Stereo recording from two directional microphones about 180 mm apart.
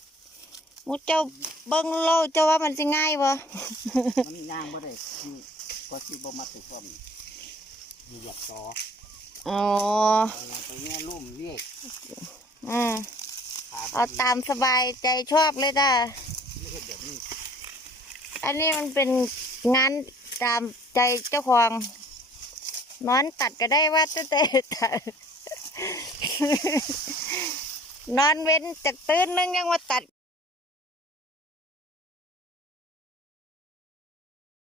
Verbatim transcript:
มุดเจ้าเบิ้งโลเจ้าว่ามันจะง่ายบ่มันง่ายบ่ได้ก็สิบ่มัดตัวความมีหยักต่ออ๋อตัวนี้ลุ่มเรียกอืมเอาตามสบายใจชอบเลยจ้ะอันนี้มันเป็นงานตามใจเจ้าของนอนตัดก็ได้ว่าจะแต่ตัดนอนเว้นจากตื่นนึงยังว่าตัด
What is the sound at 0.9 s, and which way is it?
Speech, 5° left (ahead or behind).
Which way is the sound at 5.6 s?
55° left (ahead or behind).